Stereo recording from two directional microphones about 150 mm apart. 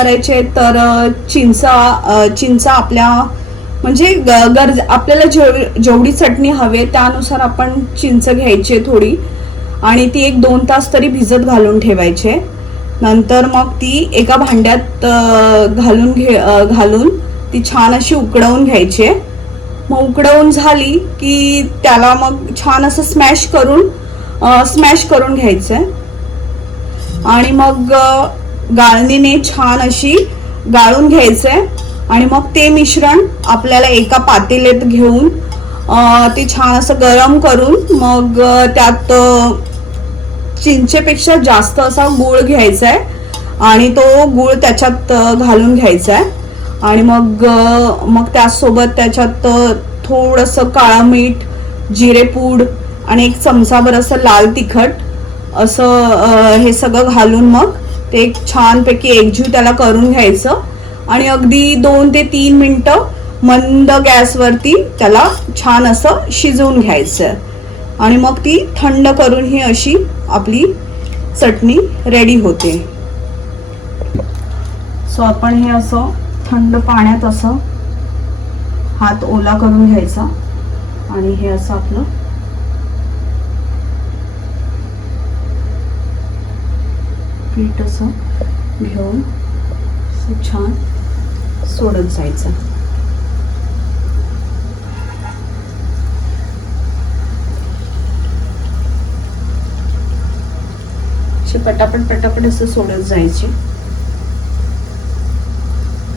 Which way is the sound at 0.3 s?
45° right (ahead or behind).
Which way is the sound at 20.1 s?
45° right (ahead or behind).